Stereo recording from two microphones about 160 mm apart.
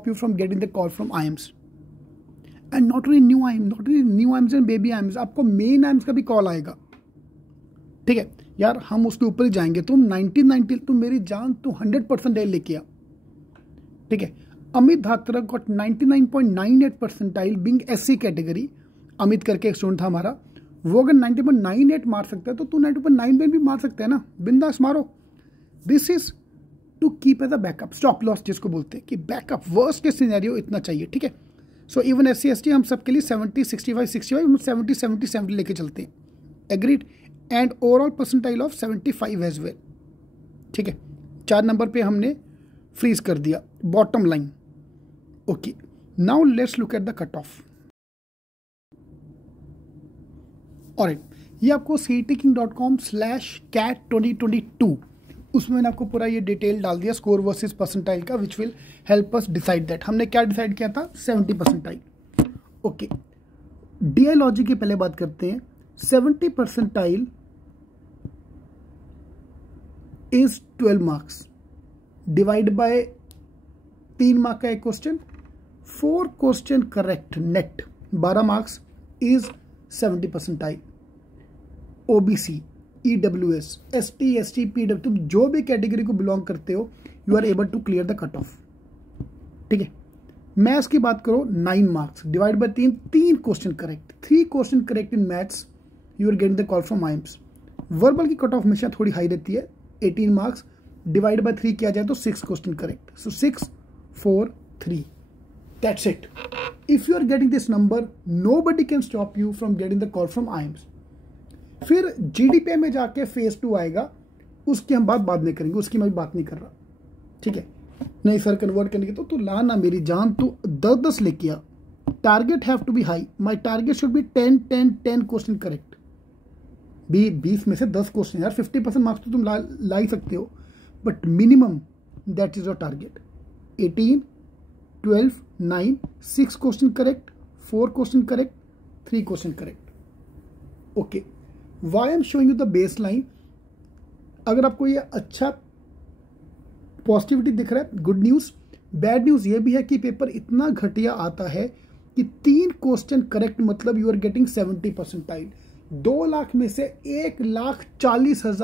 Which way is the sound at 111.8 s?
25° left (ahead or behind).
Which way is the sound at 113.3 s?
20° left (ahead or behind).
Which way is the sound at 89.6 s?
20° left (ahead or behind).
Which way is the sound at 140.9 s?
40° left (ahead or behind).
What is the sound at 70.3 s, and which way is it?
A woman's voice, 15° left (ahead or behind).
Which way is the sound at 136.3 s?
25° left (ahead or behind).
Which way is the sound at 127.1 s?
30° left (ahead or behind).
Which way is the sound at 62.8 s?
15° left (ahead or behind).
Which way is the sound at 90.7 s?
20° left (ahead or behind).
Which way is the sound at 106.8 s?
30° left (ahead or behind).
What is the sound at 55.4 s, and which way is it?
Speech, 30° right (ahead or behind).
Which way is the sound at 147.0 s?
30° left (ahead or behind).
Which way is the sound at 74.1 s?
15° left (ahead or behind).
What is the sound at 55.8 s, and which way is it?
Speech, 20° right (ahead or behind).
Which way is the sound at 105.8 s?
45° left (ahead or behind).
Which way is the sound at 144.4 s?
25° left (ahead or behind).